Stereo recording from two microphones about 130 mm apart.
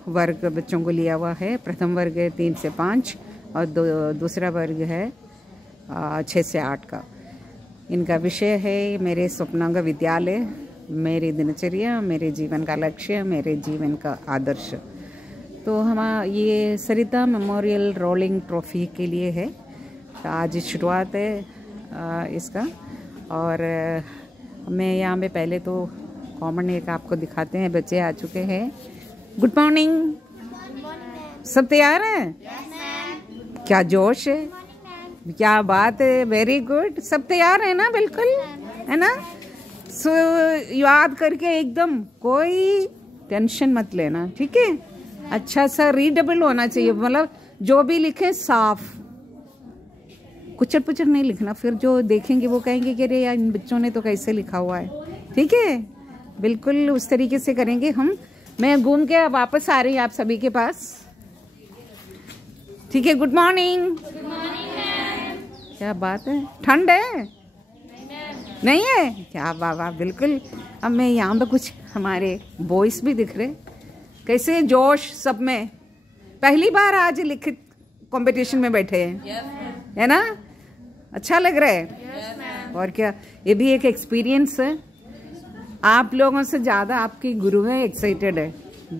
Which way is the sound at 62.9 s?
Centre (ahead or behind).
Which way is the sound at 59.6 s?
5° right (ahead or behind).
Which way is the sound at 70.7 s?
Centre (ahead or behind).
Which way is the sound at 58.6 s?
Centre (ahead or behind).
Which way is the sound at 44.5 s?
5° right (ahead or behind).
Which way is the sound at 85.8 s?
10° right (ahead or behind).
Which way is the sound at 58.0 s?
20° right (ahead or behind).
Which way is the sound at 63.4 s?
Centre (ahead or behind).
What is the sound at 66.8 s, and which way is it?
Speech, 5° left (ahead or behind).